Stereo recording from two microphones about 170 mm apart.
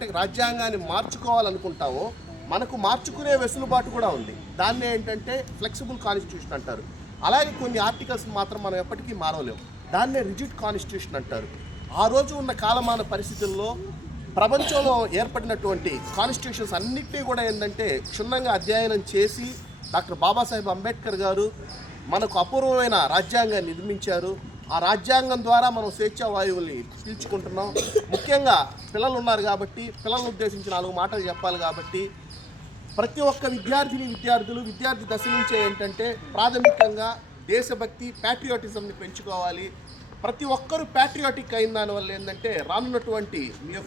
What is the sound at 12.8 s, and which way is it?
A man's voice, 40° right (ahead or behind).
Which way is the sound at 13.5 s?
Centre (ahead or behind).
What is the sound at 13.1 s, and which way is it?
A man's voice, 15° right (ahead or behind).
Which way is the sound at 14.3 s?
20° right (ahead or behind).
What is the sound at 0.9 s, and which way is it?
A man's voice, 20° right (ahead or behind).